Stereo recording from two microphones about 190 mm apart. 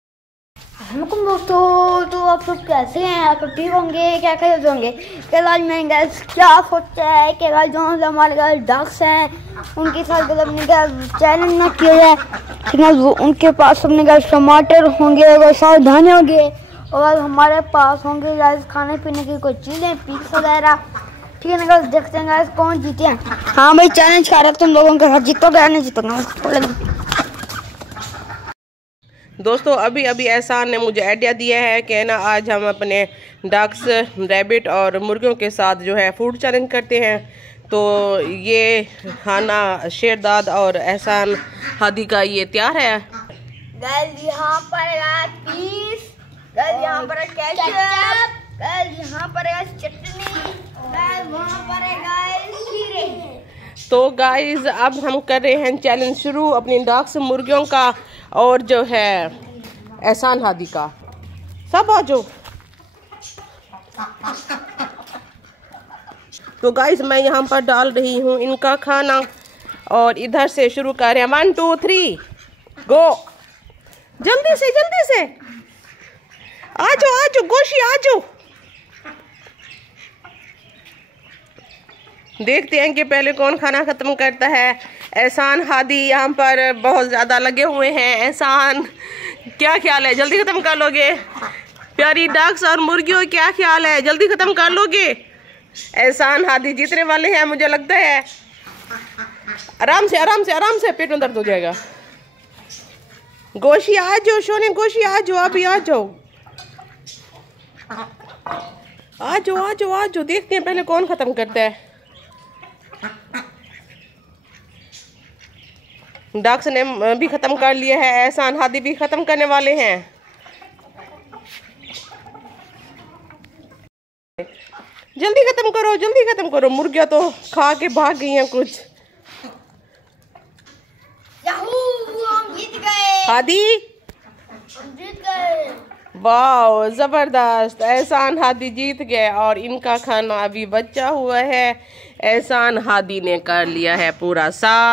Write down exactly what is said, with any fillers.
हम दोस्तों, तो आप सब कैसे हैं? आप सब ठीक होंगे? क्या कर रहे होंगे? कल आज मैंने गैस क्या सोचा है कि जो हमारे घर डक्स हैं उनके साथ गैस अपने घर चैलेंज ना किया जाए, ठीक है। वो उनके पास अपने घर टमाटर होंगे और सावधानी होंगे और हमारे पास होंगे गैस खाने पीने की कोई चीज़ें, पीस वगैरह, ठीक है ना। गैस देखते हैं गैस कौन जीते हैं। हाँ भाई, चैलेंज कर रहे तुम लोगों के साथ, जीतोगे नहीं जीतोगे। दोस्तों अभी अभी एहसान ने मुझे आइडिया दिया है कि ना आज हम अपने डक्स, रैबिट और मुर्गियों के साथ जो है फूड चैलेंज करते हैं। तो ये खाना शेरदाद और एहसान हादी का ये तैयार है। गाइस यहाँ पर पीस, गाइस यहाँ पर केचप, गाइस यहाँ पर चटनी, गाइस वहाँ पर है गाइस खीरे। तो गाइस अब हम कर रहे हैं चैलेंज शुरू अपनी डक्स, मुर्गियों का और जो है एहसान हादी का। सब आ जाओ। तो गाइस मैं यहाँ पर डाल रही हूँ इनका खाना और इधर से शुरू कर रहे हैं। वन टू थ्री गो, जल्दी से जल्दी से आ जाओ आ जाओ गोशी आ जाओ। देखते हैं कि पहले कौन खाना खत्म करता है। एहसान हादी यहाँ पर बहुत ज़्यादा लगे हुए हैं। एहसान क्या ख्याल है, जल्दी ख़त्म कर लोगे? प्यारी डक्स और मुर्गियों क्या ख्याल है, जल्दी ख़त्म कर लोगे? एहसान हादी जीतने वाले हैं मुझे लगता है। आराम से आराम से आराम से, पेट में दर्द हो जाएगा। गोशी आ जाओ सोने, गोशी आ जाओ, अभी आ जाओ आ जाओ आ जाओ आ जाओ। देखते हैं पहले कौन ख़त्म करता है। डक्स ने भी ख़त्म कर लिया है, एहसान हादी भी ख़त्म करने वाले हैं। जल्दी ख़त्म करो जल्दी ख़त्म करो। मुर्गियाँ तो खा के भाग गई हैं कुछ। हम जीत गए हादी, हम जीत गए। वाह ज़बरदस्त, एहसान हादी जीत गए और इनका खाना अभी बचा हुआ है। एहसान हादी ने कर लिया है पूरा साफ।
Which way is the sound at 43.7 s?
10° right (ahead or behind).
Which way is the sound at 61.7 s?
10° right (ahead or behind).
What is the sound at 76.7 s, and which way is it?
Speech, centre (ahead or behind).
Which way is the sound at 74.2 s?
10° left (ahead or behind).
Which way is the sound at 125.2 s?
Centre (ahead or behind).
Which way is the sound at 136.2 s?
Centre (ahead or behind).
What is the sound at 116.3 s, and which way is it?
Speech, 5° left (ahead or behind).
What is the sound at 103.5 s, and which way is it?
Speech, centre (ahead or behind).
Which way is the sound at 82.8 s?
Centre (ahead or behind).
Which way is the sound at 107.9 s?
10° right (ahead or behind).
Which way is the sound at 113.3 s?
55° right (ahead or behind).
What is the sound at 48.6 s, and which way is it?
A woman's voice, 5° right (ahead or behind).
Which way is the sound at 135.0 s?
10° left (ahead or behind).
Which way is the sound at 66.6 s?
15° right (ahead or behind).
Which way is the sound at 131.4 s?
Centre (ahead or behind).